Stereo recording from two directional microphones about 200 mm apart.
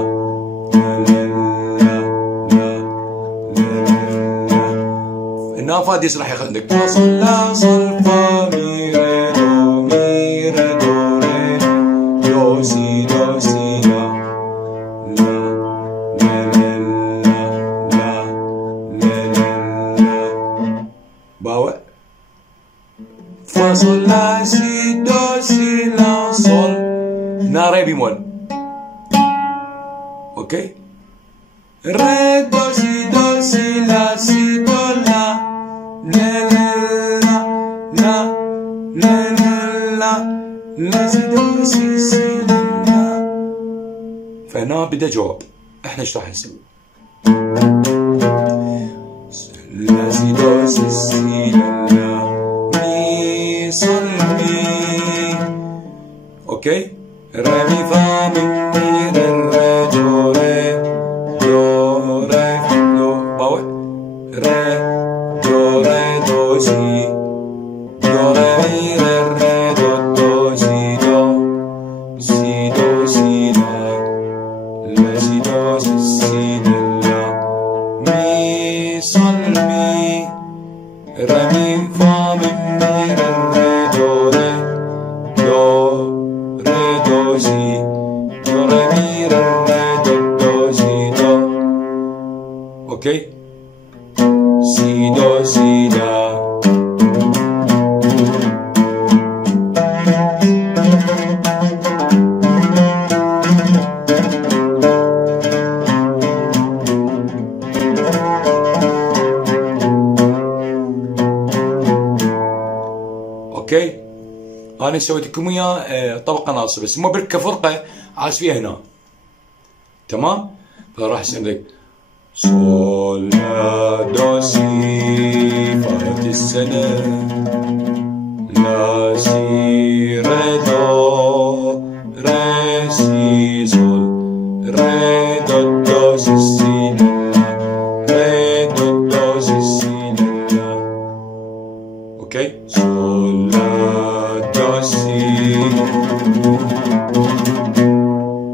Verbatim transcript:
هنا فاديس راح ياخذك لا صل لا صل فا مي ري دو مي ري دو ري دو سي دو سي لا لا لا لا لا لا لا باوع فا صل لا سي دو سي لا صل هنا ري بيمول اوكي ري دو سي دو سي لا سي دو لا لا لا لا لا لا لا لا سي دو سي سي لا. فهنا بدا جواب احنا ايش راح نسوي؟ لا سي دو سي سي لا مي صل مي اوكي ري مي فا مي مي ري دو ري دو ري دو باوع ري دو ري دو سي دو ري ري ري دو دو سي دو سي دو سي لا لا سي دو سي سي لا مي صل مي ري مي فا مي مي ري دو ري دو ري دو سي دو ري مي ري دو دو سي دو اوكي سي دو سي لا. اوكي انا سويت لكم اياه طبقه ناصبه بس مو كفرقه عازفيها هنا تمام. فراح اسوي لك صول لا دو سي فات السنة لا سي ري دو ري سي صول ري دو دو سي سي لا ري دو دو سي سي لا اوكي صول لا دو سي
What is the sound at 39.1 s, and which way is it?
Music, 10° right (ahead or behind).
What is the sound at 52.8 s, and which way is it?
Music, 10° right (ahead or behind).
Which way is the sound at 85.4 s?
5° right (ahead or behind).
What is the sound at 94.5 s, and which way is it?
Music, 5° right (ahead or behind).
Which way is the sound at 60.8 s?
10° left (ahead or behind).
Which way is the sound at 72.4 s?
10° right (ahead or behind).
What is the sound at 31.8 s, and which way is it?
Music, 10° right (ahead or behind).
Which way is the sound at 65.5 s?
10° right (ahead or behind).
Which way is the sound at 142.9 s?
5° right (ahead or behind).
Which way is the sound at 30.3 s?
10° right (ahead or behind).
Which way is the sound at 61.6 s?
10° right (ahead or behind).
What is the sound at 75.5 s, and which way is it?
Music, 5° right (ahead or behind).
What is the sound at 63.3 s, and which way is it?
Music, 10° right (ahead or behind).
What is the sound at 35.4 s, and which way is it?
Music, 15° left (ahead or behind).